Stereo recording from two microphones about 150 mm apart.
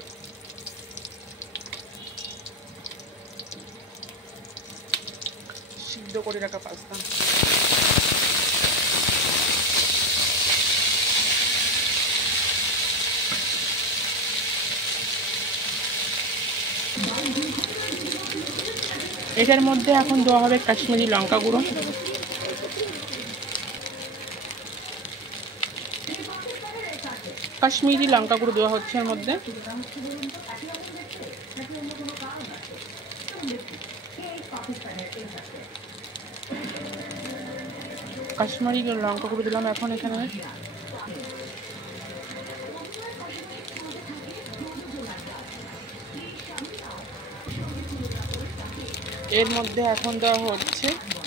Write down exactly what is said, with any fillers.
সিদ্ধ করে রাখা পাস্তা এটার মধ্যে এখন দেওয়া হবে কাশ্মীরি লঙ্কা গুঁড়ো, কাশ্মীরি লঙ্কা গুঁড়ো দেওয়া হচ্ছে এর মধ্যে। কাশ্মীরি লঙ্কা গুঁড়ো দিলাম এখন এখানে। এর মধ্যে এখন দেওয়া হচ্ছে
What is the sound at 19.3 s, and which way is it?
Speech, 20° right (ahead or behind).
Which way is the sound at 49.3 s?
25° right (ahead or behind).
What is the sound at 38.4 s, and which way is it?
Speech, 25° right (ahead or behind).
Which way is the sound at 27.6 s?
20° right (ahead or behind).